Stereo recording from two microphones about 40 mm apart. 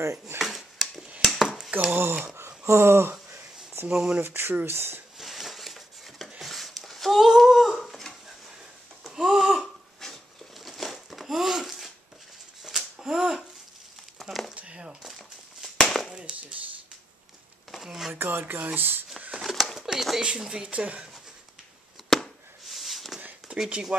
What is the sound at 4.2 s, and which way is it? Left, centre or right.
Speech, right.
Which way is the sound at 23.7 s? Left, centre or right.
Right.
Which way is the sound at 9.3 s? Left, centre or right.
Centre.